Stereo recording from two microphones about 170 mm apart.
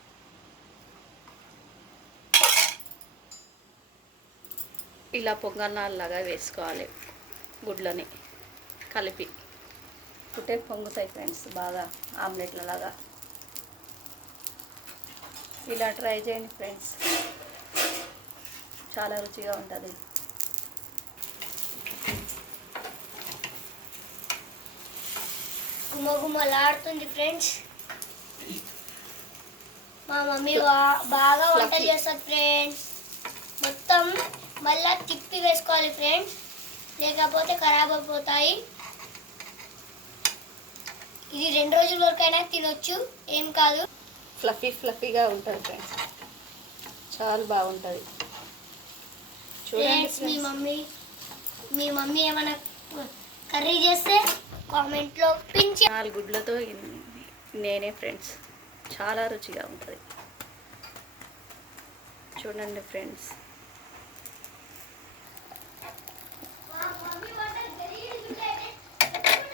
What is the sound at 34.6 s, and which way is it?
A child's voice, 40° left (ahead or behind).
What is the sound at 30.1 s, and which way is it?
A child's voice, 35° left (ahead or behind).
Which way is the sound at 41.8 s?
45° left (ahead or behind).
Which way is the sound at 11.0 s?
15° right (ahead or behind).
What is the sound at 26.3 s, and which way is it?
A child's voice, 30° left (ahead or behind).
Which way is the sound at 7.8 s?
10° right (ahead or behind).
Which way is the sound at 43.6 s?
45° left (ahead or behind).